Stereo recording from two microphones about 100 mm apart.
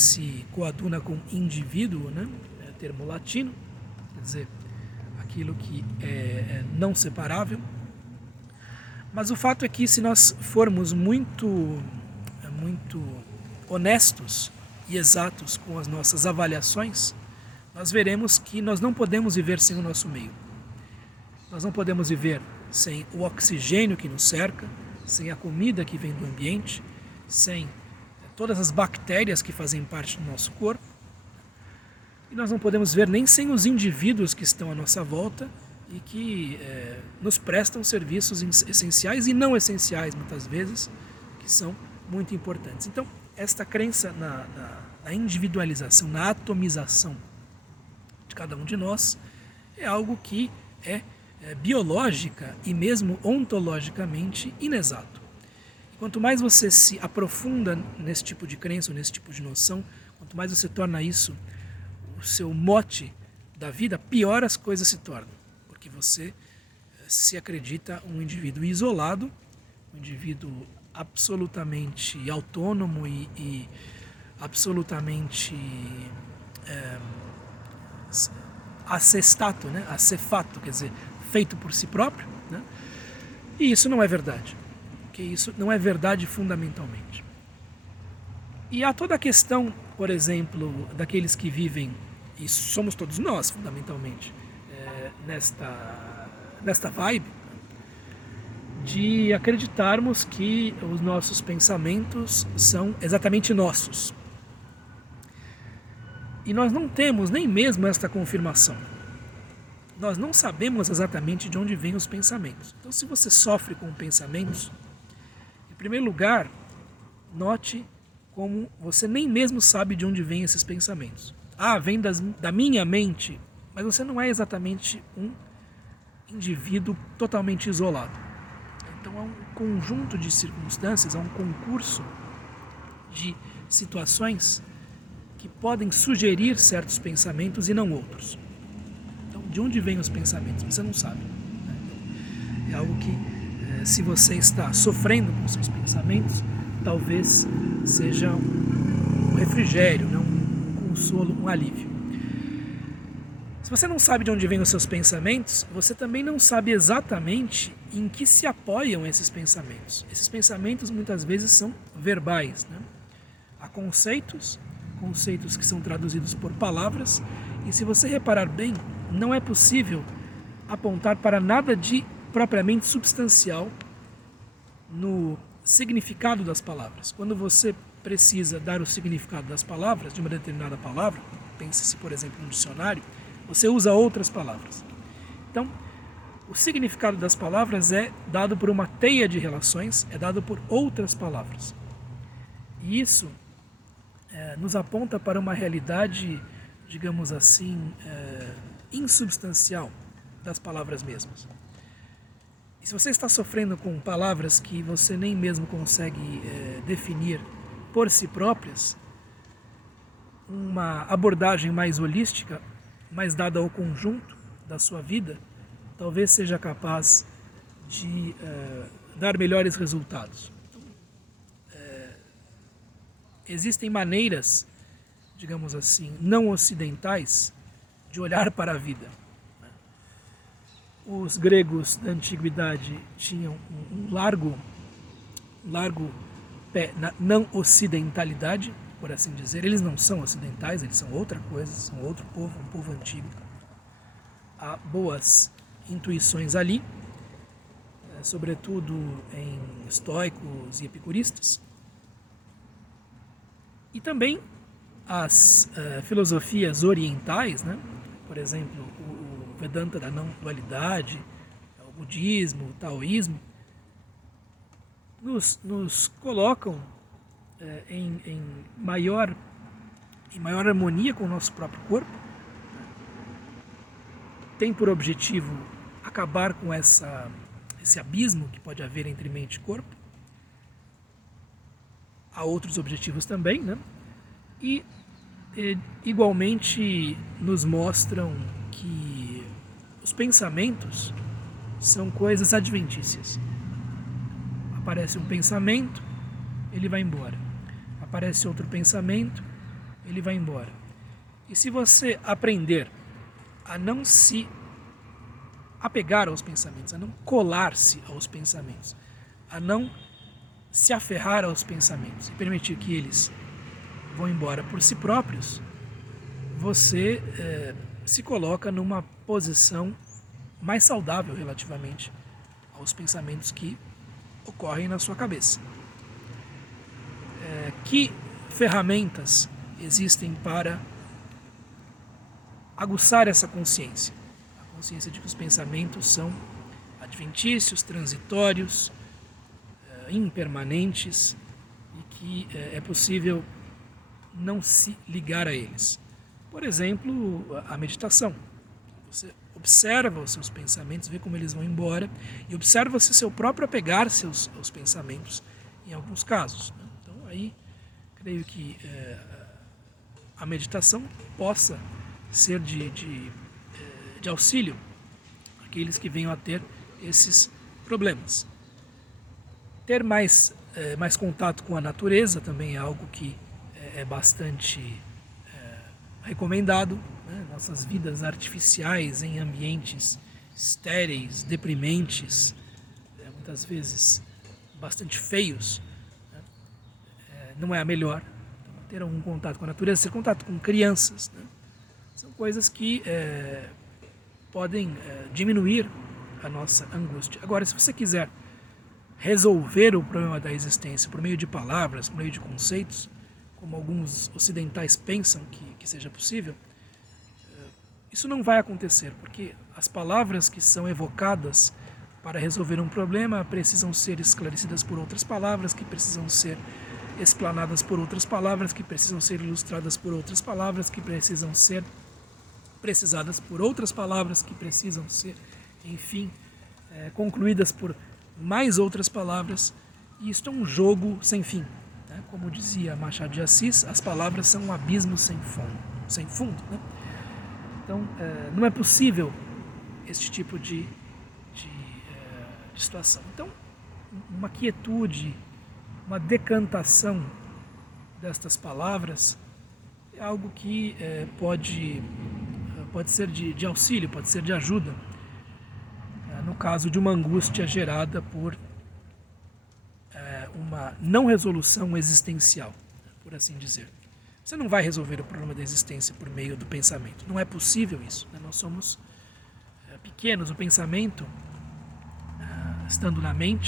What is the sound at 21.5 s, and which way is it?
A man's voice, 10° left (ahead or behind).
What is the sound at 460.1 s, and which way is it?
Speech, 15° left (ahead or behind).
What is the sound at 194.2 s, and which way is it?
Speech, 15° left (ahead or behind).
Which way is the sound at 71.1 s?
10° left (ahead or behind).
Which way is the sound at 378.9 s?
10° left (ahead or behind).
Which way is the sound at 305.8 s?
15° left (ahead or behind).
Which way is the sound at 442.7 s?
15° left (ahead or behind).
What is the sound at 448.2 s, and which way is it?
Speech, 15° left (ahead or behind).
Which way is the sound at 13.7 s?
5° left (ahead or behind).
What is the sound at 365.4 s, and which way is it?
A man's voice, 15° left (ahead or behind).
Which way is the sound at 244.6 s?
20° left (ahead or behind).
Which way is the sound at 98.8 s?
15° left (ahead or behind).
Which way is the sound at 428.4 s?
5° left (ahead or behind).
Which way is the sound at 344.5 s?
20° left (ahead or behind).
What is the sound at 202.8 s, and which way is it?
Speech, 15° left (ahead or behind).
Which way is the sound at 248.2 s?
15° left (ahead or behind).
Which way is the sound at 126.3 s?
15° left (ahead or behind).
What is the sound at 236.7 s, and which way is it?
Speech, 15° left (ahead or behind).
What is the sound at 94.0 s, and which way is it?
Speech, 15° left (ahead or behind).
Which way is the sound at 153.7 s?
15° left (ahead or behind).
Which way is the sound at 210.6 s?
15° left (ahead or behind).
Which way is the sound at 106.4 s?
15° left (ahead or behind).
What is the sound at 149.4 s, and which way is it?
Speech, 15° left (ahead or behind).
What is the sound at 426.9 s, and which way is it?
Speech, 20° left (ahead or behind).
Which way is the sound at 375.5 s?
15° left (ahead or behind).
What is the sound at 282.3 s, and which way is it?
Speech, 5° left (ahead or behind).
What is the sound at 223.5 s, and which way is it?
Speech, 15° left (ahead or behind).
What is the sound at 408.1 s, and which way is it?
Speech, 15° left (ahead or behind).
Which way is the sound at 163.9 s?
15° left (ahead or behind).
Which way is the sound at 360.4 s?
10° left (ahead or behind).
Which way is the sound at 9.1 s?
10° left (ahead or behind).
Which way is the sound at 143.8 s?
5° left (ahead or behind).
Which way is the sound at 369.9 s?
15° left (ahead or behind).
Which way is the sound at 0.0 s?
10° left (ahead or behind).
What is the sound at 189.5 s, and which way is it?
Speech, 10° left (ahead or behind).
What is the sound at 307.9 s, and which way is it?
Speech, 15° left (ahead or behind).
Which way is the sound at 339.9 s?
15° left (ahead or behind).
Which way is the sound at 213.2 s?
15° left (ahead or behind).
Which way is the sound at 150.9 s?
15° left (ahead or behind).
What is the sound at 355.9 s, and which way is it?
A man's voice, 15° left (ahead or behind).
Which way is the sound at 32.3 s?
10° left (ahead or behind).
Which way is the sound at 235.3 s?
20° left (ahead or behind).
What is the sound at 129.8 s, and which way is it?
Speech, 15° left (ahead or behind).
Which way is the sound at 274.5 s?
20° left (ahead or behind).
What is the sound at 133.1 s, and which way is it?
Speech, 15° left (ahead or behind).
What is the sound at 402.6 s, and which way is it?
Speech, 10° left (ahead or behind).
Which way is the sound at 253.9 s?
15° left (ahead or behind).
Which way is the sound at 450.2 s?
15° left (ahead or behind).